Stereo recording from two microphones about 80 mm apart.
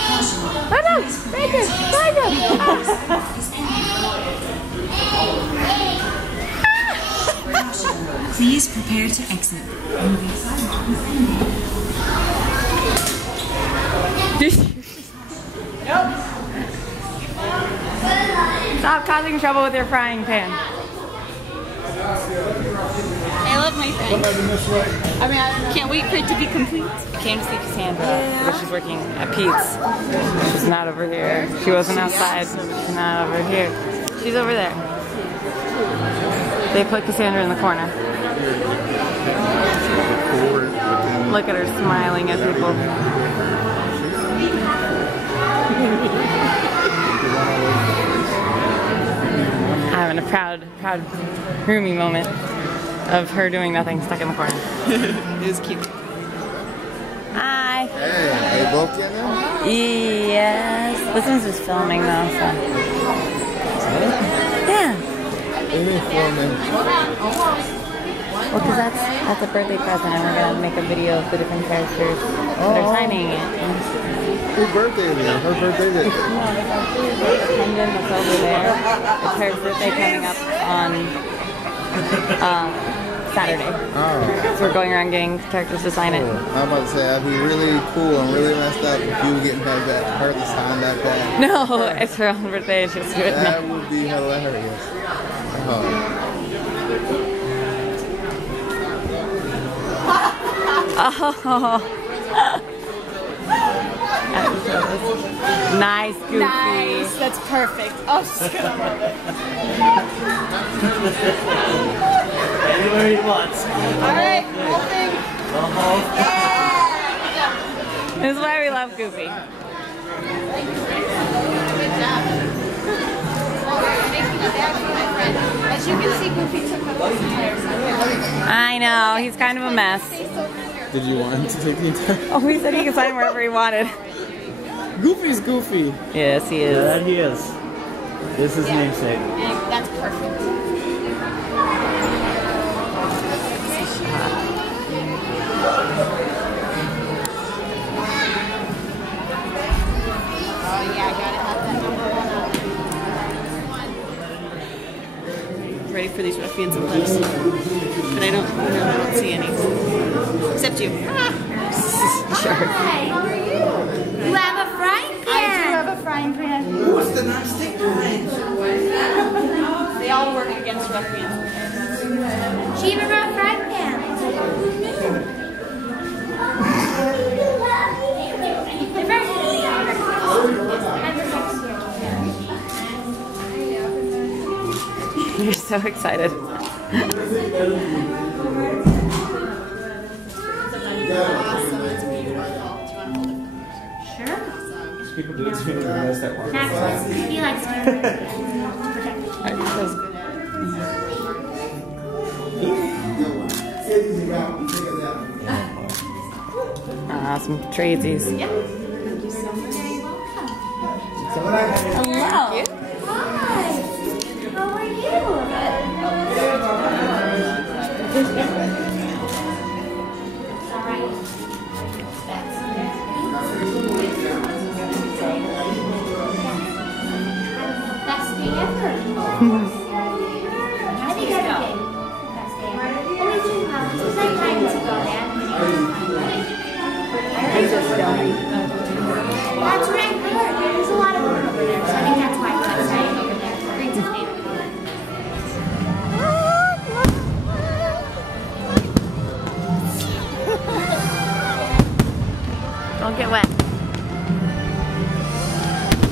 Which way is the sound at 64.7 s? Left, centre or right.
Centre.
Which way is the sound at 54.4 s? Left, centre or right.
Centre.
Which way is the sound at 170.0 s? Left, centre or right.
Centre.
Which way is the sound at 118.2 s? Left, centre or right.
Centre.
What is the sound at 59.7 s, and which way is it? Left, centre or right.
Speech, centre.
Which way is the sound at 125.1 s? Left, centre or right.
Centre.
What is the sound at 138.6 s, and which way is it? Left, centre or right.
A woman's voice, centre.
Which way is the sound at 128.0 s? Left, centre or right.
Centre.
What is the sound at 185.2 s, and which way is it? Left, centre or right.
Music, centre.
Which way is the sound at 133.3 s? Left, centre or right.
Centre.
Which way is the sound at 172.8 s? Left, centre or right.
Centre.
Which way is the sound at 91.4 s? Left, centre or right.
Centre.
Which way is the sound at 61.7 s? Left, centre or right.
Left.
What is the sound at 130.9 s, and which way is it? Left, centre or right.
A woman's voice, left.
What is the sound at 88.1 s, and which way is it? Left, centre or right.
Speech, left.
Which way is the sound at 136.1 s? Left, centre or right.
Centre.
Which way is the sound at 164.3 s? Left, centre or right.
Centre.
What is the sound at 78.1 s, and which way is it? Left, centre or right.
Speech, centre.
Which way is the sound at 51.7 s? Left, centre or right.
Centre.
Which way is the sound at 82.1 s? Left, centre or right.
Centre.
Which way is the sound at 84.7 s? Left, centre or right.
Centre.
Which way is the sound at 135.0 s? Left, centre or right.
Left.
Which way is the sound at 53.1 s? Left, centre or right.
Centre.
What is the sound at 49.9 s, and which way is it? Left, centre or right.
Music, right.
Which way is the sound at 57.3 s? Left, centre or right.
Left.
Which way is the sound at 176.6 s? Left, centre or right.
Centre.